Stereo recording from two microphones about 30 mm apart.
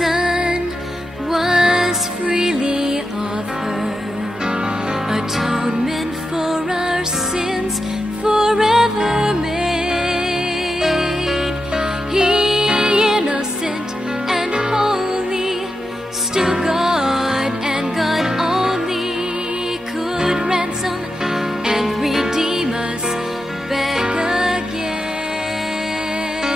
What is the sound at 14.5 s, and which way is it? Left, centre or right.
Music, right.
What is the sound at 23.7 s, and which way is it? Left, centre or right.
Music, centre.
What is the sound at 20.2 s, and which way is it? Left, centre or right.
Music, right.